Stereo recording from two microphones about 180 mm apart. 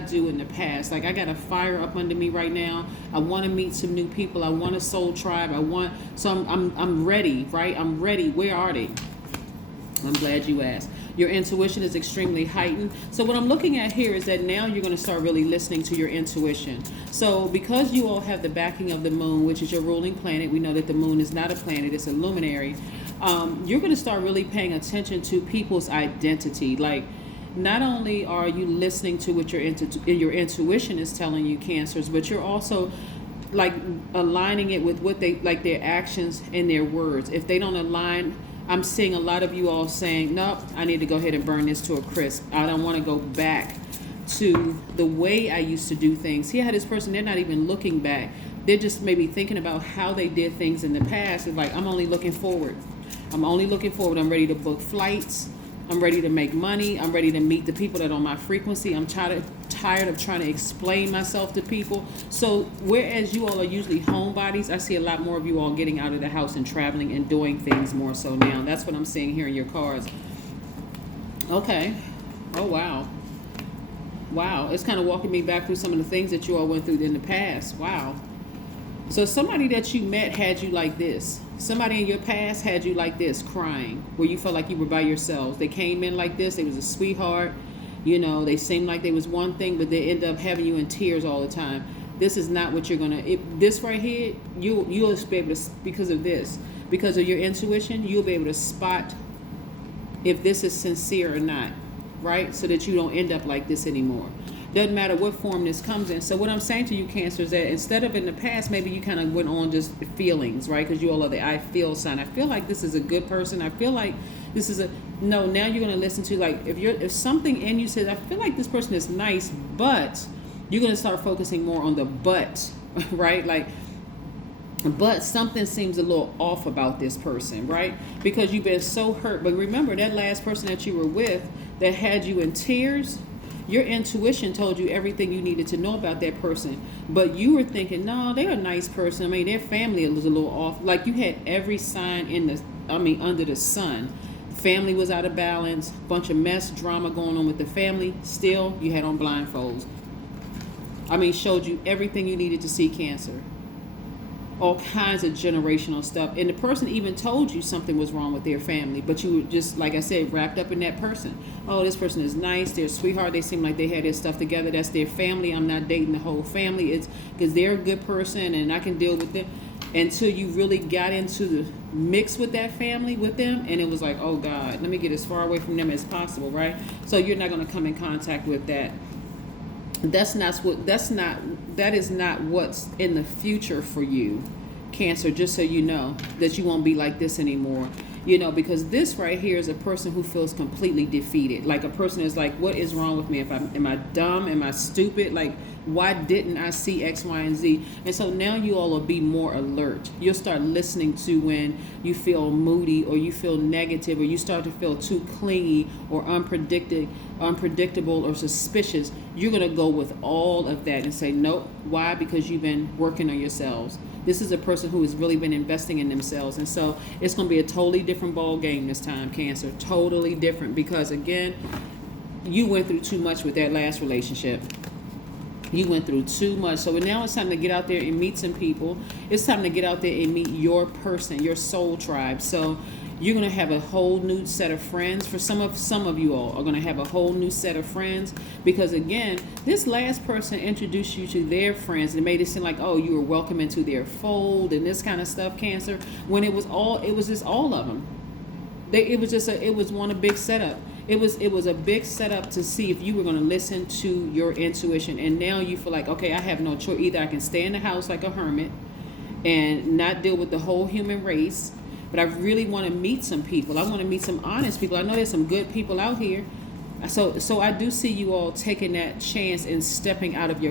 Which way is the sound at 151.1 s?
40° left (ahead or behind).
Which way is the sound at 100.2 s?
40° left (ahead or behind).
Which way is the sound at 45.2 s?
50° left (ahead or behind).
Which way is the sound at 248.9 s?
45° left (ahead or behind).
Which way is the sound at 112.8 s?
45° left (ahead or behind).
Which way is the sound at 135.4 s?
45° left (ahead or behind).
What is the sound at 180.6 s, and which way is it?
Speech, 50° left (ahead or behind).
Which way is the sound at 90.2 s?
40° left (ahead or behind).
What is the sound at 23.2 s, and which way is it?
Speech, 40° left (ahead or behind).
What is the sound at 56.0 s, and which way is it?
Speech, 45° left (ahead or behind).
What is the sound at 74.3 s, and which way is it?
Speech, 45° left (ahead or behind).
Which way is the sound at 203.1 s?
45° left (ahead or behind).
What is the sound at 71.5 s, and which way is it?
Speech, 40° left (ahead or behind).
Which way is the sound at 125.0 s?
50° left (ahead or behind).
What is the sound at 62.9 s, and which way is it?
Speech, 40° left (ahead or behind).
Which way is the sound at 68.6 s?
45° left (ahead or behind).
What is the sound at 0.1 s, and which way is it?
A woman's voice, 40° left (ahead or behind).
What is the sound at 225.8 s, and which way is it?
Speech, 40° left (ahead or behind).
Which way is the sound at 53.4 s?
40° left (ahead or behind).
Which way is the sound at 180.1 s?
45° left (ahead or behind).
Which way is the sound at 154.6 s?
40° left (ahead or behind).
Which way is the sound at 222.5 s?
45° left (ahead or behind).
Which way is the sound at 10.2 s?
45° left (ahead or behind).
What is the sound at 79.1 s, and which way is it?
A woman's voice, 45° left (ahead or behind).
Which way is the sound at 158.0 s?
45° left (ahead or behind).